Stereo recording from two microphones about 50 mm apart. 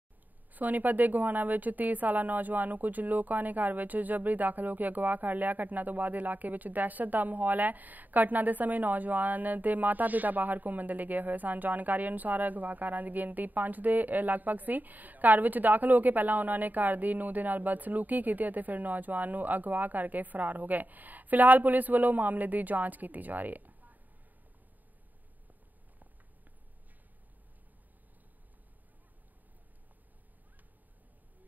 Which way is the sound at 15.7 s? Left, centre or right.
Right.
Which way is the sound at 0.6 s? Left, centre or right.
Right.